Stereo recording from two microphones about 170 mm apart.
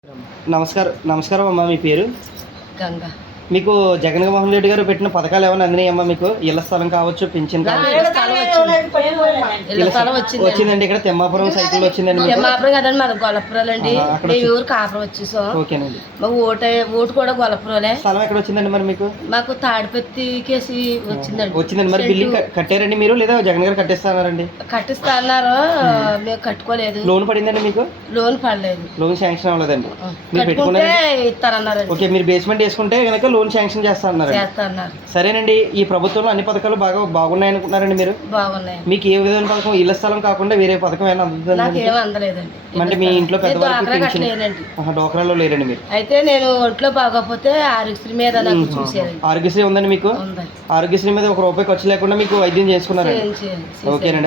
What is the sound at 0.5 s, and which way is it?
Speech, 35° right (ahead or behind).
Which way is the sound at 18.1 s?
40° right (ahead or behind).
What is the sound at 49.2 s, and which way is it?
Speech, 35° right (ahead or behind).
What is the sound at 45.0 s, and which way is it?
Speech, 40° right (ahead or behind).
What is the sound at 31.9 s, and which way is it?
Speech, 35° right (ahead or behind).